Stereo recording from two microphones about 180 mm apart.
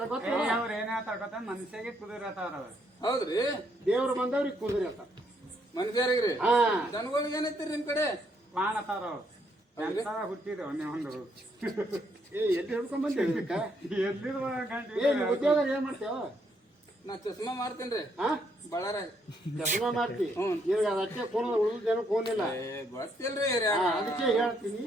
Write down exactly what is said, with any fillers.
ಅವ್ರ ಏನ್ ಹೇಳ್ತಾರ ಗೊತ್ತ ಮನುಷ್ಯಗೆ ಕುದುರೆತಾರ ಹೌದ್ರಿ ದೇವ್ರ ಬಂದವ್ರಿಗೆ ಕುದುರೆತಾರ ಮನುಷ್ಯರಿಗ್ರಿ ಹಾ ಜನಗಳಿಗೆ ಏನೈತಿರಿ ನಿಮ್ ಕಡೆ ಕಾಣತಾರ ಅವ್ರು ಹುಟ್ಟಿದ ಒಂದು ಏ ಎಲ್ಲಿ ಹಿಡ್ಕೊಂಡ್ ಬಂದೇವಿ ಎಲ್ಲಿ ಉದ್ಯೋಗ ಏನ್ ಮಾಡ್ತೇವ ನಾ ಚಸ್ಮಾ ಮಾಡ್ತೇನ್ರಿ ಹಾ ಬಳ್ಳಾರಾಗ ಚಸ್ಮಾ ಮಾಡ್ತಿ ಹ್ಮ್ ಈಗ ಅದಕ್ಕೆ ಫೋನ್ ಉಳಿದ ಜನ ಫೋನ್ ಇಲ್ಲ ಗೊತ್ತಿಲ್ರಿ ಅದಕ್ಕೆ ಹೇಳ್ತೀನಿ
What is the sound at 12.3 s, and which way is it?
Speech, 10° right (ahead or behind).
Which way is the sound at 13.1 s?
5° right (ahead or behind).